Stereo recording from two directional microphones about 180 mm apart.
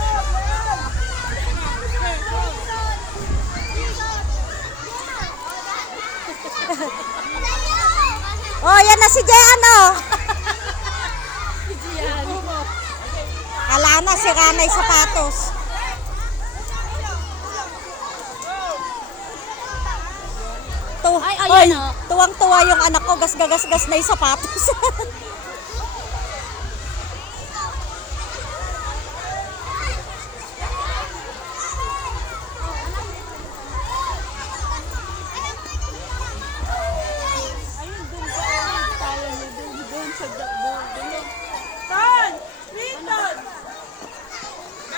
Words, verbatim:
Oh, yan na si Jean, oh. Si Jean. Hala na, sira na yung sapatos. Tu Ay, ayan, oh. Tuwang-tuwa yung anak ko, gas-gas-gas na yung sapatos.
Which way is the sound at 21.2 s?
5° right (ahead or behind).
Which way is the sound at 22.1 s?
20° left (ahead or behind).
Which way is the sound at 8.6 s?
10° left (ahead or behind).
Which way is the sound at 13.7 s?
20° left (ahead or behind).